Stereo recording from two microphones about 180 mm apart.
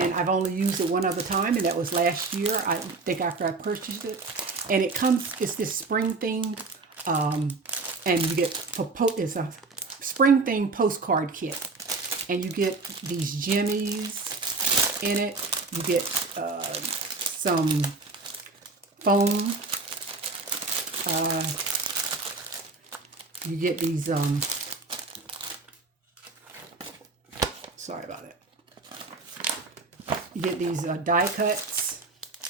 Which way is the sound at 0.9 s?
50° right (ahead or behind).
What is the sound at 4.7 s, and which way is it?
Speech, 50° right (ahead or behind).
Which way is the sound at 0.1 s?
45° right (ahead or behind).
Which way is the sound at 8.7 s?
50° right (ahead or behind).